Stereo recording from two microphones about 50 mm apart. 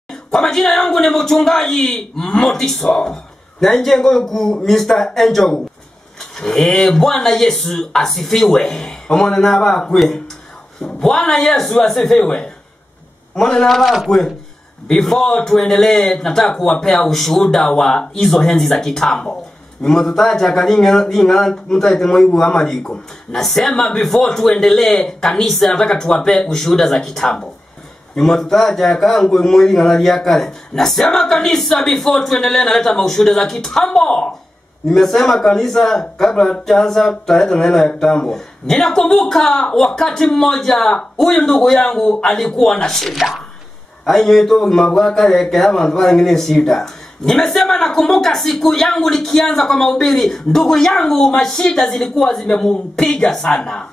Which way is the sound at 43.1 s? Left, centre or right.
Centre.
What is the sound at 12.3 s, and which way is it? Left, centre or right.
Speech, centre.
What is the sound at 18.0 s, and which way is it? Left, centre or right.
Speech, centre.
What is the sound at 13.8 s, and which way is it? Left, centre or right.
Speech, centre.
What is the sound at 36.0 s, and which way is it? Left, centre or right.
Speech, centre.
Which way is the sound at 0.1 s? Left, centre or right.
Centre.